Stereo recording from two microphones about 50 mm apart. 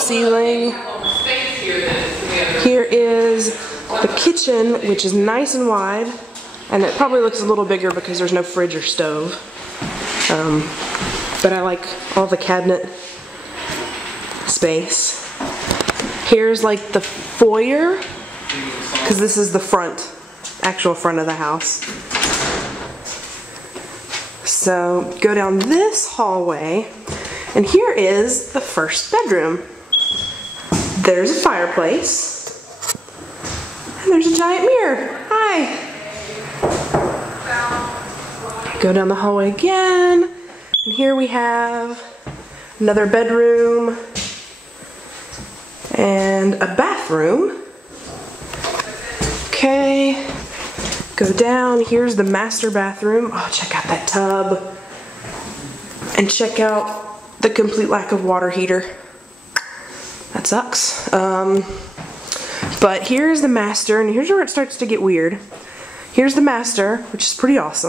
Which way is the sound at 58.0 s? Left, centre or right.
Centre.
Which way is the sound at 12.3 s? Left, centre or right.
Right.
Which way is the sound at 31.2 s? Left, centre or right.
Right.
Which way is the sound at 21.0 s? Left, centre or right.
Right.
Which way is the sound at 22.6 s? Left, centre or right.
Centre.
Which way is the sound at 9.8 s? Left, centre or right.
Centre.